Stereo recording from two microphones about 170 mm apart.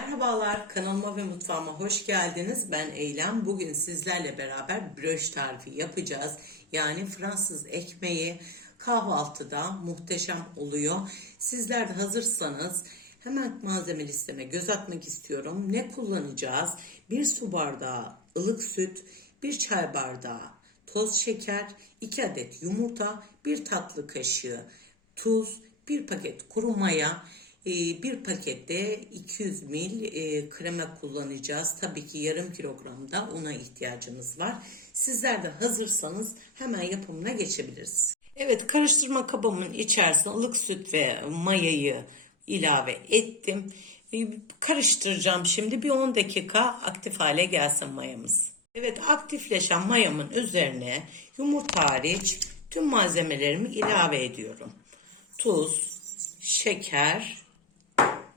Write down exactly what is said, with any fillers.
Merhabalar, kanalıma ve mutfağıma hoş geldiniz. Ben Eylem. Bugün sizlerle beraber brioche tarifi yapacağız. Yani Fransız ekmeği kahvaltıda muhteşem oluyor. Sizler de hazırsanız hemen malzeme listeme göz atmak istiyorum. Ne kullanacağız? bir su bardağı ılık süt, bir çay bardağı toz şeker, iki adet yumurta, bir tatlı kaşığı tuz, bir paket kuru maya, bir pakette iki yüz mililitre krema kullanacağız. Tabii ki yarım kilogram da una ihtiyacımız var. Sizler de hazırsanız hemen yapımına geçebiliriz. Evet, karıştırma kabımın içerisine ılık süt ve mayayı ilave ettim. Karıştıracağım şimdi, bir on dakika aktif hale gelsin mayamız. Evet, aktifleşen mayamın üzerine yumurta hariç tüm malzemelerimi ilave ediyorum. Tuz, şeker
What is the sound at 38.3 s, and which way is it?
A woman's voice, 50° right (ahead or behind).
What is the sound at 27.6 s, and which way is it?
Speech, 65° right (ahead or behind).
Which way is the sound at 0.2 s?
70° right (ahead or behind).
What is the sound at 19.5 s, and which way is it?
Speech, 60° right (ahead or behind).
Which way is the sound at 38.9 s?
45° right (ahead or behind).